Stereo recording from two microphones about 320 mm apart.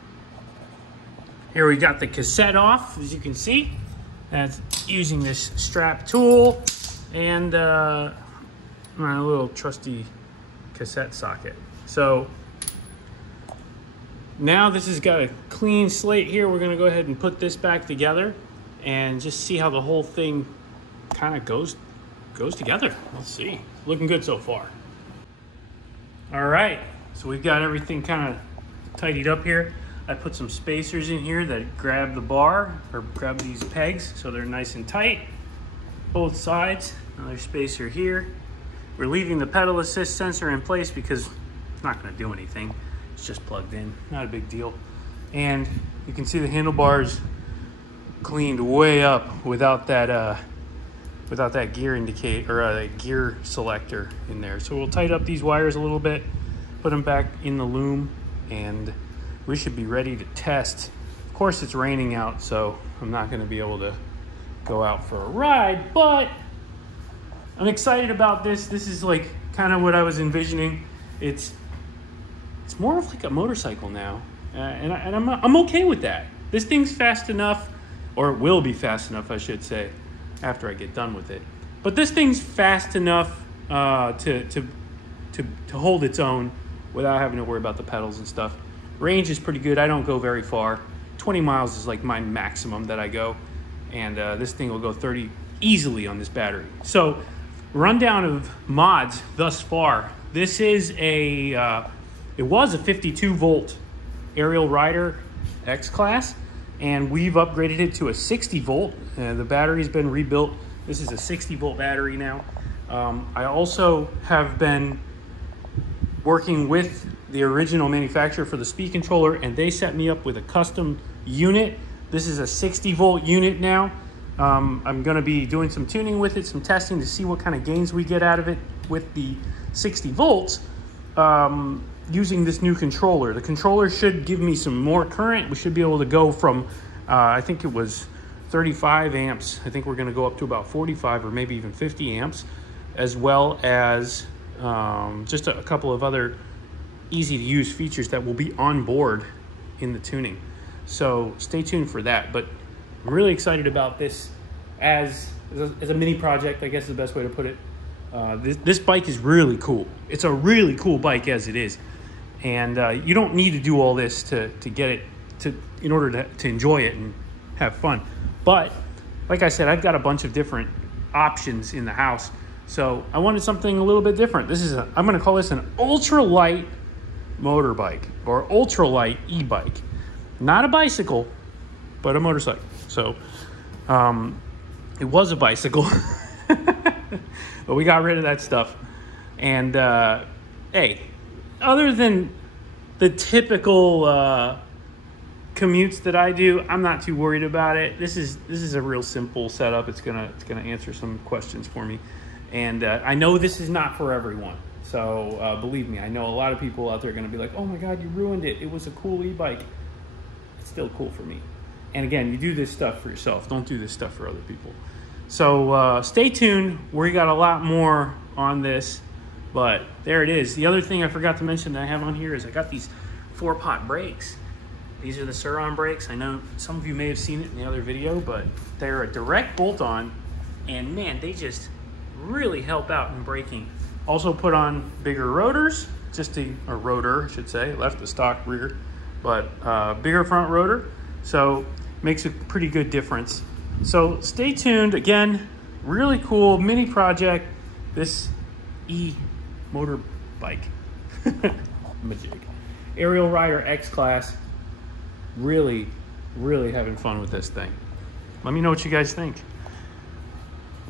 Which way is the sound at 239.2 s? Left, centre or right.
Centre.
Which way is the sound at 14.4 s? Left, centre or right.
Right.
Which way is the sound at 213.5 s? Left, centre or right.
Centre.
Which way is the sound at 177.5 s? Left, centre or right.
Centre.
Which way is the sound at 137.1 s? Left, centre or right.
Centre.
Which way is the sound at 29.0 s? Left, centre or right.
Centre.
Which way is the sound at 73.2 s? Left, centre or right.
Centre.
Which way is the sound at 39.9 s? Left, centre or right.
Centre.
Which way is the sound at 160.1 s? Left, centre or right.
Centre.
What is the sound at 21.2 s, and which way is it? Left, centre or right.
Speech, right.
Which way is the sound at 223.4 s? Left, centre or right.
Centre.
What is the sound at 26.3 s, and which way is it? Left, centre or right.
Speech, centre.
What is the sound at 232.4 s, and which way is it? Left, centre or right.
Speech, right.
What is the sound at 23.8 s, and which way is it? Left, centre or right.
Speech, right.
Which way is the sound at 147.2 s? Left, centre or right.
Centre.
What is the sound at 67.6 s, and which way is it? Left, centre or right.
A man's voice, centre.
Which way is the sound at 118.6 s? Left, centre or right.
Centre.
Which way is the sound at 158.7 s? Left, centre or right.
Centre.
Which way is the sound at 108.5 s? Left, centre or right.
Centre.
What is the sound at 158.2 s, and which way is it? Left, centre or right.
A man's voice, right.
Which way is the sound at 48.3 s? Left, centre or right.
Centre.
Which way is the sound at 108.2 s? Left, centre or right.
Right.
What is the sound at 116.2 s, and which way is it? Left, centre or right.
Speech, centre.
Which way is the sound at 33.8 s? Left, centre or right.
Centre.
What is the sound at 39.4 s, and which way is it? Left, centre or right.
A man's voice, centre.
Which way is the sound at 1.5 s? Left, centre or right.
Centre.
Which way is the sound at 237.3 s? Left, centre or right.
Centre.